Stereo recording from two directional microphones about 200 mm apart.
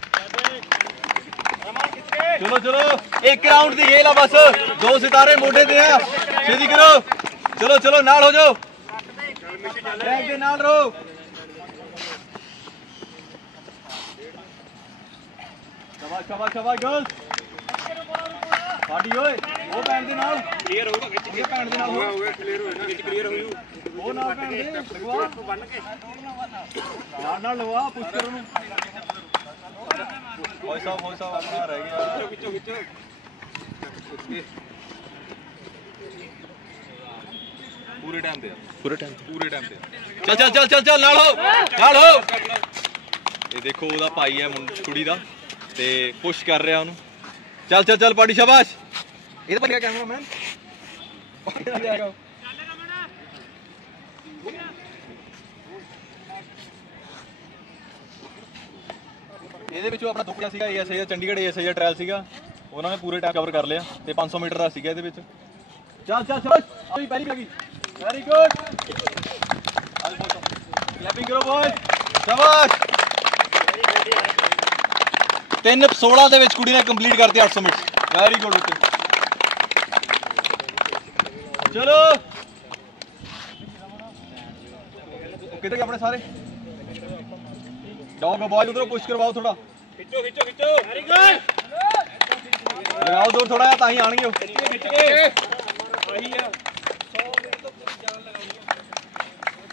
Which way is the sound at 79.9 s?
30° left (ahead or behind).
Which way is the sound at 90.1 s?
30° left (ahead or behind).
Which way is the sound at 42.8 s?
50° right (ahead or behind).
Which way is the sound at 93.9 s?
30° left (ahead or behind).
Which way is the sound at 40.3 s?
60° right (ahead or behind).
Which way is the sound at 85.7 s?
20° right (ahead or behind).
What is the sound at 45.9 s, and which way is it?
A man's voice, 60° right (ahead or behind).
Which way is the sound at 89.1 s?
20° right (ahead or behind).